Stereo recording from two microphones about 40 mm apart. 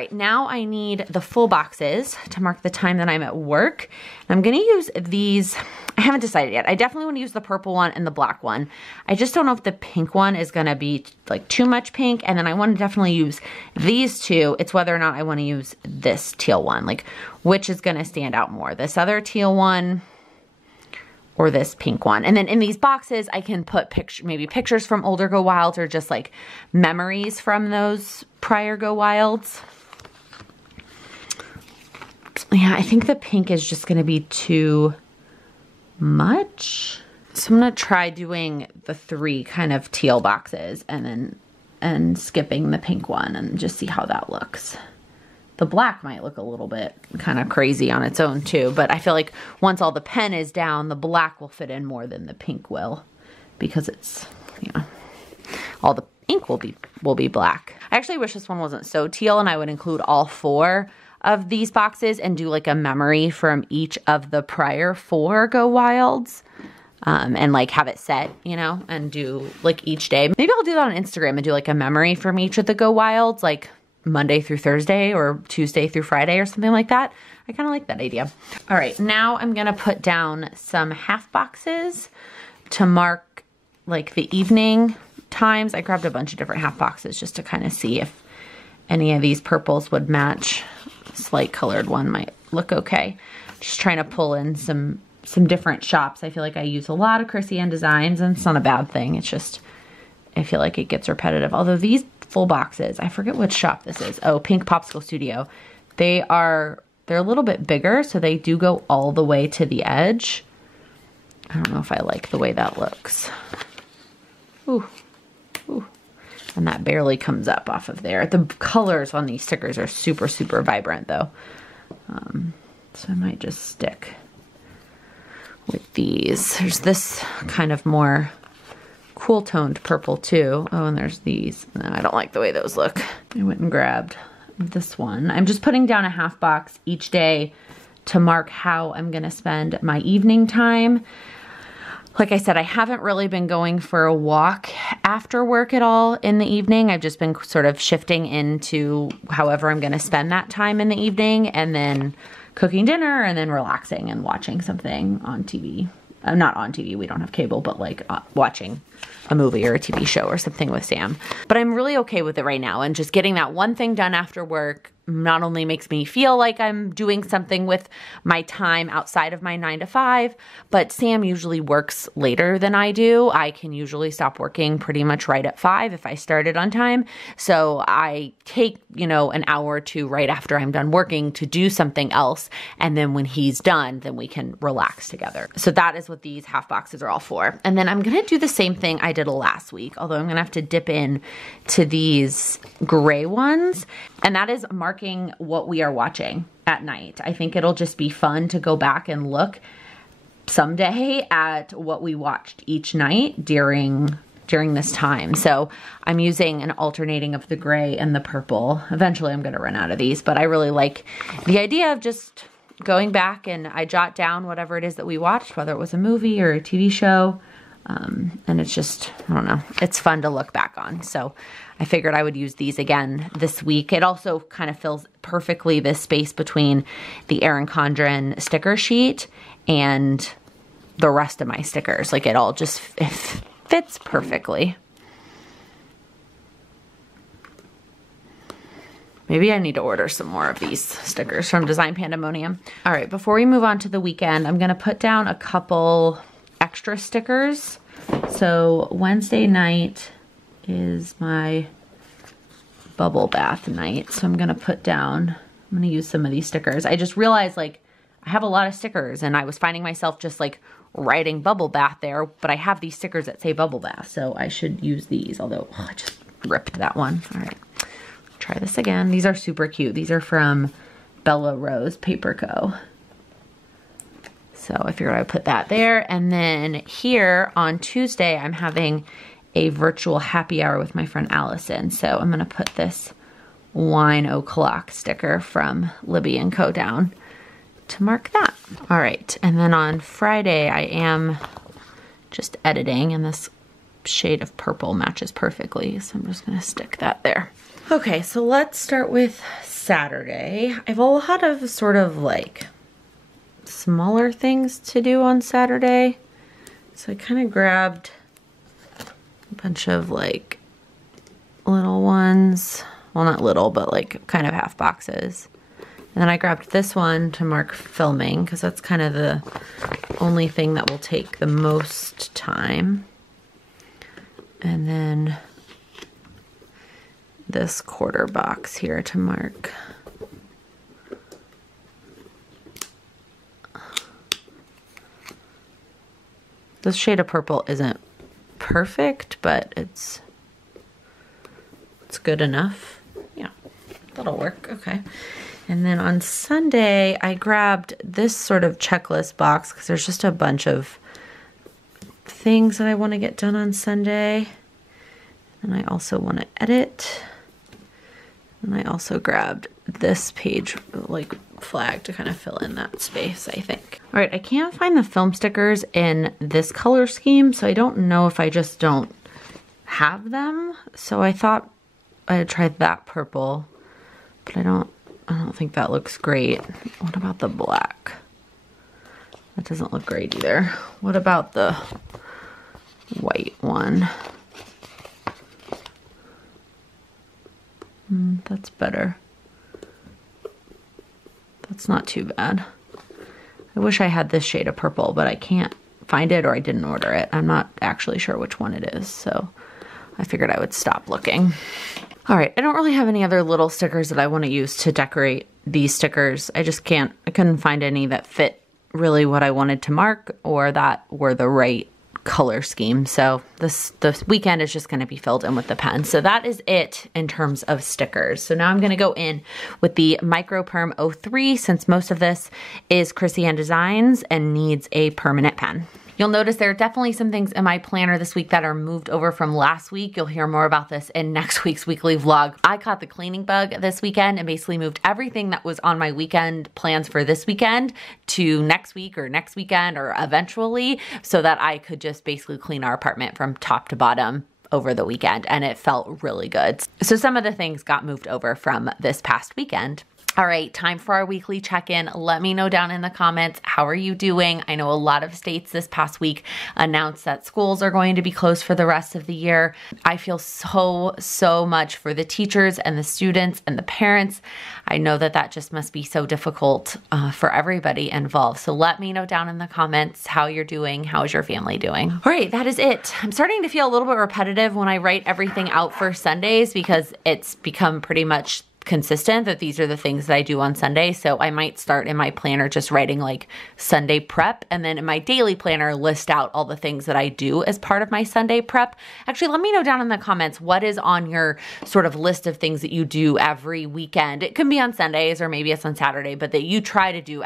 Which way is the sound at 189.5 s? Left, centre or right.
Centre.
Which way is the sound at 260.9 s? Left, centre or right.
Centre.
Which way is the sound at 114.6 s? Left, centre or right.
Left.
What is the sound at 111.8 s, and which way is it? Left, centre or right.
Speech, centre.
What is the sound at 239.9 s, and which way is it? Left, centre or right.
Speech, centre.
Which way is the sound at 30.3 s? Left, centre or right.
Left.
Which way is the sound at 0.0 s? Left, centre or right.
Centre.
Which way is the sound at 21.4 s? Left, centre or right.
Centre.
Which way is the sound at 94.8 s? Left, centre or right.
Centre.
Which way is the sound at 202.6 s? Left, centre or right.
Left.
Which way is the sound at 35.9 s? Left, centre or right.
Centre.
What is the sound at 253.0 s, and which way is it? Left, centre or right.
Speech, left.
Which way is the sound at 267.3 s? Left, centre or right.
Centre.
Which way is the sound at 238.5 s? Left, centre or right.
Centre.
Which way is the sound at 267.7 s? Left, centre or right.
Left.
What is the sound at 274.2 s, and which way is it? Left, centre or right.
Speech, centre.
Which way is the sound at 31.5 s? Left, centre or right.
Centre.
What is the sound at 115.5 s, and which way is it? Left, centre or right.
Finger snapping, left.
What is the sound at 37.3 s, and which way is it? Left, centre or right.
A woman's voice, centre.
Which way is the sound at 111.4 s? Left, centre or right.
Centre.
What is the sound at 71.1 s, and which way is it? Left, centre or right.
Speech, centre.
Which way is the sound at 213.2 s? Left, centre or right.
Centre.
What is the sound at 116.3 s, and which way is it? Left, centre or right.
Speech, centre.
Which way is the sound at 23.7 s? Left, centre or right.
Centre.